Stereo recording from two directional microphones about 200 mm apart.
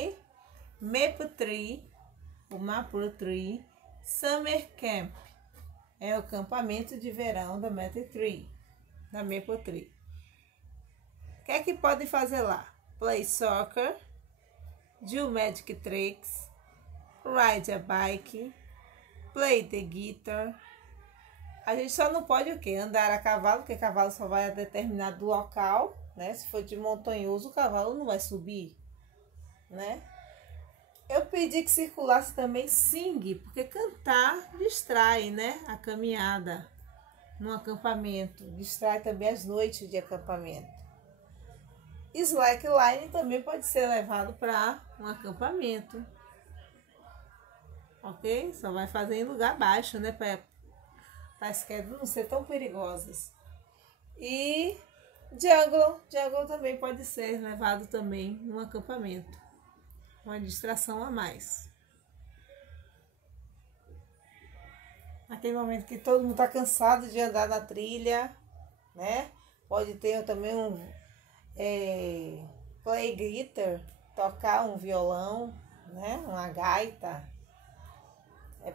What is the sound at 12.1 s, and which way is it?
A woman's voice, 55° right (ahead or behind).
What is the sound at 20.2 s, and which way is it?
Speech, 50° right (ahead or behind).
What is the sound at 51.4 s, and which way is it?
A woman's voice, 50° right (ahead or behind).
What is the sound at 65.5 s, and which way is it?
A woman's voice, 45° right (ahead or behind).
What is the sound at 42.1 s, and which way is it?
A woman's voice, 40° right (ahead or behind).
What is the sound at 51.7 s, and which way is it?
A woman's voice, 30° right (ahead or behind).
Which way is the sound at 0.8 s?
50° right (ahead or behind).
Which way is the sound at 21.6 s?
50° right (ahead or behind).